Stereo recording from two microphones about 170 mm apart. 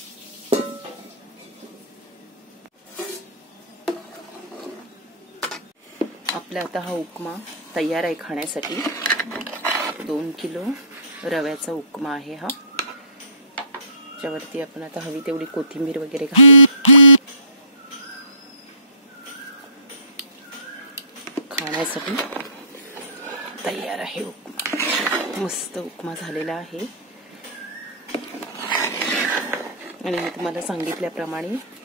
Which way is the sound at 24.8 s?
5° right (ahead or behind).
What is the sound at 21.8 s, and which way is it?
Speech, centre (ahead or behind).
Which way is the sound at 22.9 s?
5° right (ahead or behind).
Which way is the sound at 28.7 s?
15° left (ahead or behind).